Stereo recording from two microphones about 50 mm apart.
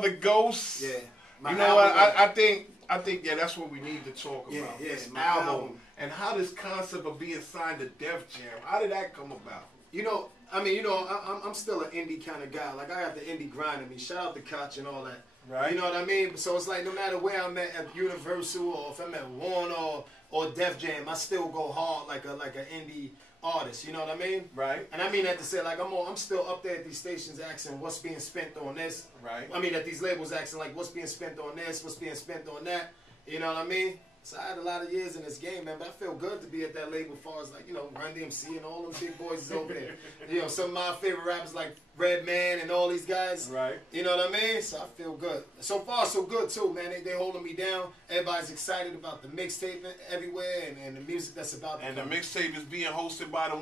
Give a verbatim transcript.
the ghosts. Yeah. My you know what? I, I think I think yeah, that's what we need to talk about. Yeah, yeah, this album, album and how this concept of being signed to Def Jam. How did that come about? You know, I mean, you know, I, I'm I'm still an indie kind of guy. Like I got the indie grind in me. Shout out to Koch and all that. Right. You know what I mean? So it's like no matter where I'm at, at Universal or if I'm at Warner or or Def Jam, I still go hard like a like an indie artist. You know what I mean? Right. And I mean that to say like I'm all, I'm still up there at these stations asking what's being spent on this. Right. I mean at these labels asking like what's being spent on this, what's being spent on that. You know what I mean? So I had a lot of years in this game, man, but I feel good to be at that label as far as like, you know, Run D M C and all them big boys is over there. You know, some of my favorite rappers like Redman and all these guys. Right. You know what I mean? So I feel good. So far, so good too, man. They, they holding me down. Everybody's excited about the mixtape everywhere and, and the music that's about to come. And the mixtape is being hosted by the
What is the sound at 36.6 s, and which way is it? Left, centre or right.
Speech, left.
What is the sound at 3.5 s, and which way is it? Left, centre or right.
Speech, left.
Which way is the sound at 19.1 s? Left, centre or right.
Centre.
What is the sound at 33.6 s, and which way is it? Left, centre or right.
Speech, centre.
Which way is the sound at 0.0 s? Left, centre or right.
Centre.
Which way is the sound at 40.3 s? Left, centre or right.
Centre.